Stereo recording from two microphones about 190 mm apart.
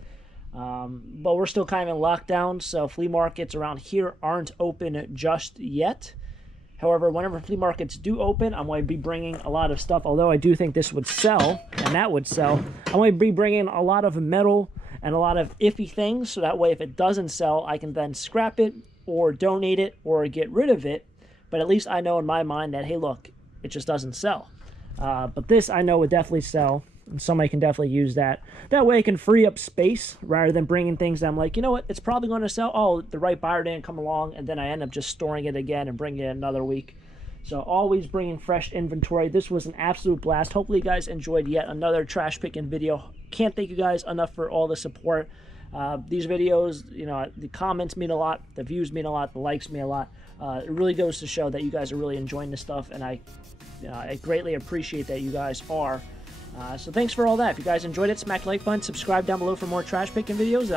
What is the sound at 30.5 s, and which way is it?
Speech, 35° right (ahead or behind).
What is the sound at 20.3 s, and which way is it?
Speech, centre (ahead or behind).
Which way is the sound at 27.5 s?
10° left (ahead or behind).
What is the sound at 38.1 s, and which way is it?
Speech, 35° right (ahead or behind).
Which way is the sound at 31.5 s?
Centre (ahead or behind).